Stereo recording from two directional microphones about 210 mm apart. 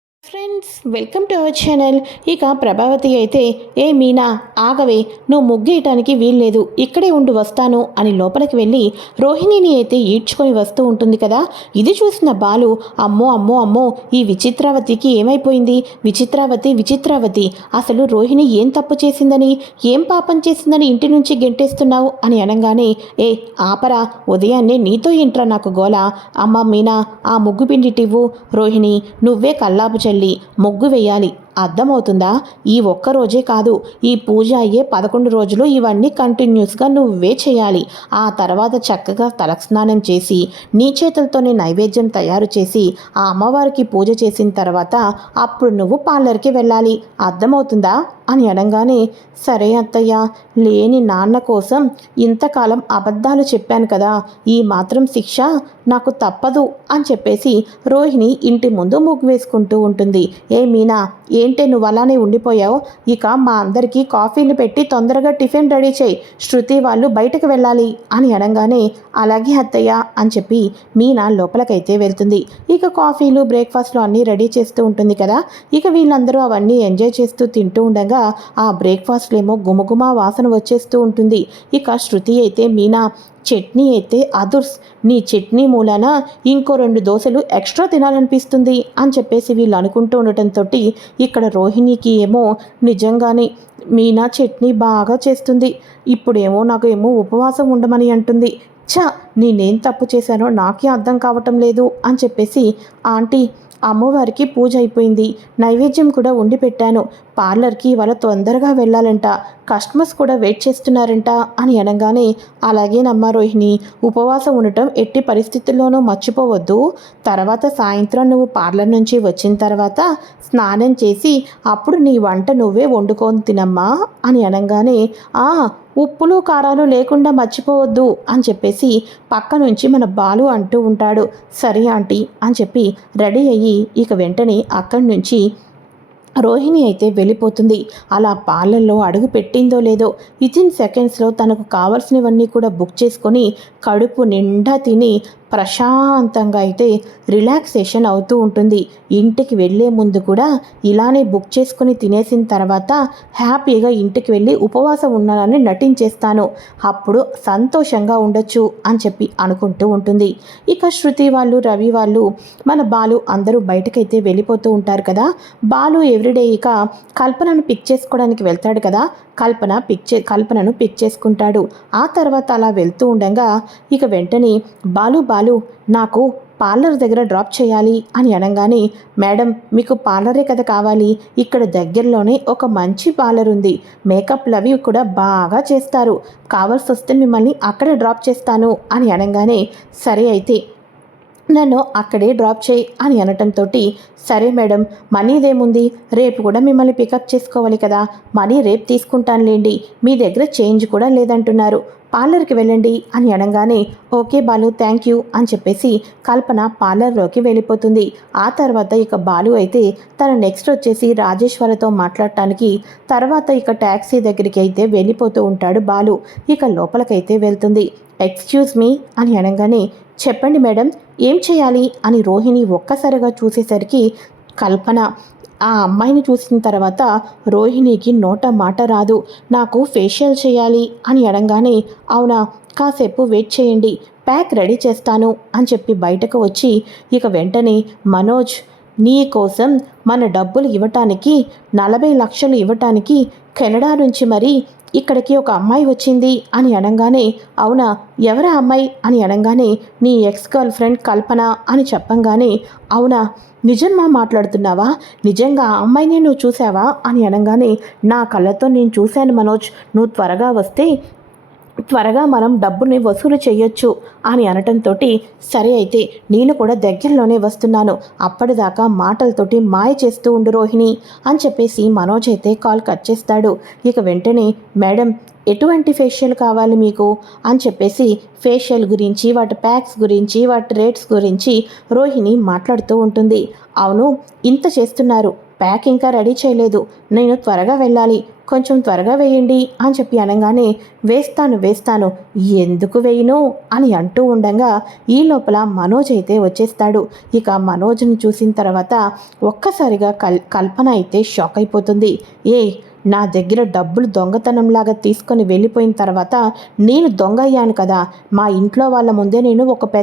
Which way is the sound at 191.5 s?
20° right (ahead or behind).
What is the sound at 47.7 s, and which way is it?
A woman's voice, 20° right (ahead or behind).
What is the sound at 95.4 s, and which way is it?
A woman's voice, 20° right (ahead or behind).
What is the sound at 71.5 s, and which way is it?
Speech, 20° right (ahead or behind).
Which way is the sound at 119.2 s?
20° right (ahead or behind).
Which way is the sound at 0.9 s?
30° right (ahead or behind).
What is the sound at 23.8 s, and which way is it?
A woman's voice, 25° right (ahead or behind).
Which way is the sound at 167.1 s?
20° right (ahead or behind).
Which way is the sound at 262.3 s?
15° right (ahead or behind).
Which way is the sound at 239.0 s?
25° right (ahead or behind).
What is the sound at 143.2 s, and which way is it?
A woman's voice, 20° right (ahead or behind).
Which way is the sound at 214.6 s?
20° right (ahead or behind).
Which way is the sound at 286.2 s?
20° right (ahead or behind).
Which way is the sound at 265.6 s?
15° right (ahead or behind).